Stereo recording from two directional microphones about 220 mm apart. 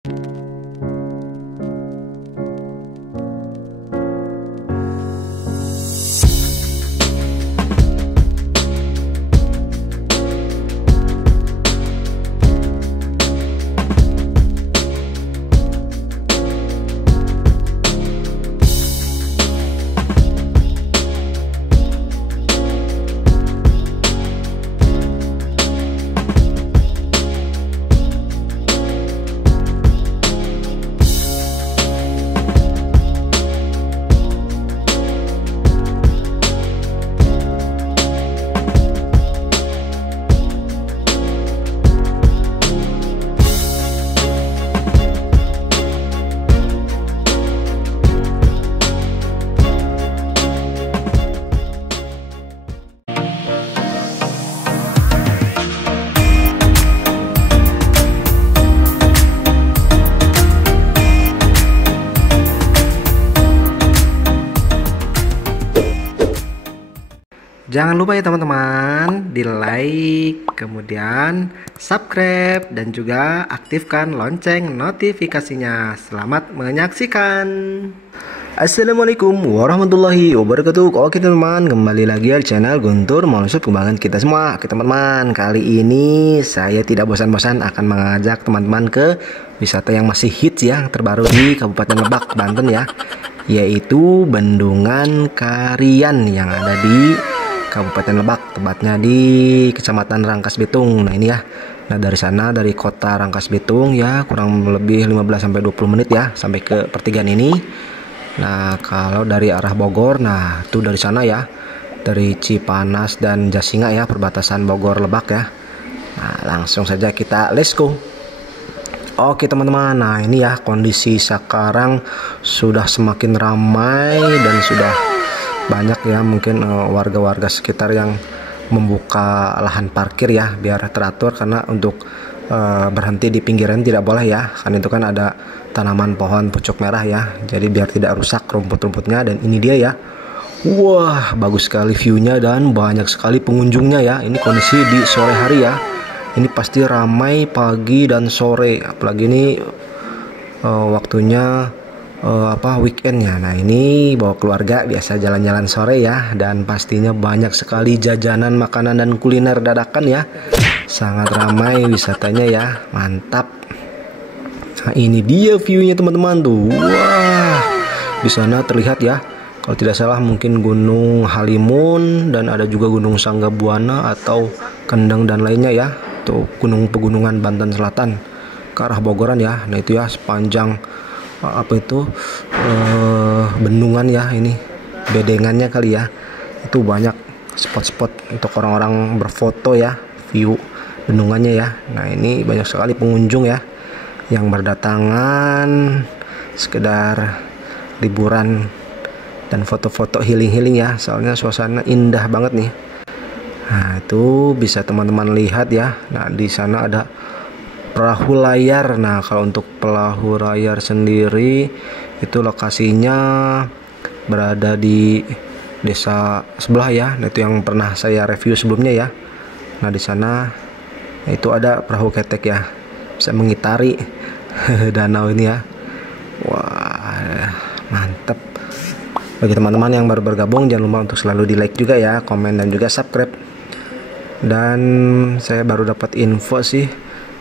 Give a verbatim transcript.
Jangan lupa ya teman-teman, di like, kemudian subscribe, dan juga aktifkan lonceng notifikasinya. Selamat menyaksikan. Assalamualaikum warahmatullahi wabarakatuh. Oke teman-teman, kembali lagi di channel Guntur Monosub Kembangan kita semua. Oke teman-teman, kali ini saya tidak bosan-bosan akan mengajak teman-teman ke wisata yang masih hits ya, terbaru di Kabupaten Lebak, Banten ya, yaitu Bendungan Karian yang ada di Kabupaten Lebak, tepatnya di Kecamatan Rangkas Bitung. Nah ini ya, nah dari sana, dari kota Rangkas Bitung ya, kurang lebih lima belas sampai dua puluh menit ya sampai ke pertigaan ini. Nah kalau dari arah Bogor, nah itu dari sana ya, dari Cipanas dan Jasinga ya, perbatasan Bogor Lebak ya. Nah langsung saja kita let's go. Oke teman-teman, nah ini ya kondisi sekarang sudah semakin ramai dan sudah banyak ya mungkin warga-warga uh, sekitar yang membuka lahan parkir ya, biar teratur, karena untuk uh, berhenti di pinggiran tidak boleh ya, kan itu kan ada tanaman pohon pucuk merah ya, jadi biar tidak rusak rumput-rumputnya. Dan ini dia ya, wah bagus sekali viewnya dan banyak sekali pengunjungnya ya. Ini kondisi di sore hari ya, ini pasti ramai pagi dan sore, apalagi ini uh, waktunya Uh, apa weekendnya. Nah ini bawa keluarga biasa jalan-jalan sore ya, dan pastinya banyak sekali jajanan, makanan, dan kuliner dadakan ya, sangat ramai wisatanya ya, mantap. Nah ini dia viewnya teman-teman tuh, wah di sana terlihat ya, kalau tidak salah mungkin Gunung Halimun, dan ada juga Gunung Sanggabuana atau Kendeng dan lainnya ya, tuh gunung pegunungan Banten Selatan ke arah Bogoran ya. Nah itu ya sepanjang apa itu uh, bendungan ya, ini bedengannya kali ya, itu banyak spot-spot untuk orang-orang berfoto ya, view bendungannya ya. Nah ini banyak sekali pengunjung ya yang berdatangan sekedar liburan dan foto-foto healing-healing ya, soalnya suasana indah banget nih. Nah itu bisa teman-teman lihat ya. Nah di sana ada perahu layar. Nah kalau untuk perahu layar sendiri itu lokasinya berada di desa sebelah ya. Nah itu yang pernah saya review sebelumnya ya. Nah di sana itu ada perahu ketek ya, bisa mengitari danau ini ya. Wah mantap. Bagi teman-teman yang baru bergabung, jangan lupa untuk selalu di like juga ya, komen, dan juga subscribe. Dan saya baru dapat info sih,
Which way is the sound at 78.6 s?
10° left (ahead or behind).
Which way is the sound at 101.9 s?
25° right (ahead or behind).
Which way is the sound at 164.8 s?
20° right (ahead or behind).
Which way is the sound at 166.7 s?
Centre (ahead or behind).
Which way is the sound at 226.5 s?
20° right (ahead or behind).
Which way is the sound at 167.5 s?
Centre (ahead or behind).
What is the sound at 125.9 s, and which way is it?
Speech, 20° right (ahead or behind).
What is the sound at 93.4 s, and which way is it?
Speech, 20° right (ahead or behind).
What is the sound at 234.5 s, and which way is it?
A man's voice, 20° right (ahead or behind).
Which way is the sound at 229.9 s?
20° right (ahead or behind).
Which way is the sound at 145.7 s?
Centre (ahead or behind).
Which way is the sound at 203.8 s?
20° right (ahead or behind).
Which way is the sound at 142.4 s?
20° right (ahead or behind).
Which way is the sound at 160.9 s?
25° right (ahead or behind).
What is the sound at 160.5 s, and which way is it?
Whip, centre (ahead or behind).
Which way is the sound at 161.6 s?
20° right (ahead or behind).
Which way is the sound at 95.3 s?
20° right (ahead or behind).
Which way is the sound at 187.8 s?
20° right (ahead or behind).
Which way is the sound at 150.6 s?
20° right (ahead or behind).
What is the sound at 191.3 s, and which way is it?
Speech, 15° right (ahead or behind).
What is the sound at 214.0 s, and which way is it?
A man's voice, 20° right (ahead or behind).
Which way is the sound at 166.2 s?
25° right (ahead or behind).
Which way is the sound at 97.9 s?
20° right (ahead or behind).